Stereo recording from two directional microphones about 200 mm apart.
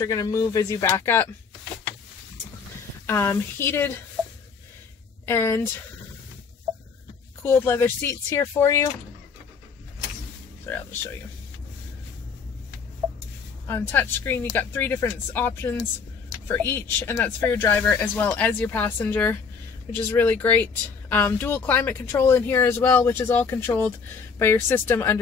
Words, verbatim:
They're going to move as you back up. Um, heated and cooled leather seats here for you. Sorry, I'll just show you. On touchscreen, you got three different options for each, and that's for your driver as well as your passenger, which is really great. Um, dual climate control in here as well, which is all controlled by your system under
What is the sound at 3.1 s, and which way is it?
Speech, 10° left (ahead or behind).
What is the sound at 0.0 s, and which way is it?
Speech, 15° left (ahead or behind).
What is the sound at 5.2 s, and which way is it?
Speech, 10° left (ahead or behind).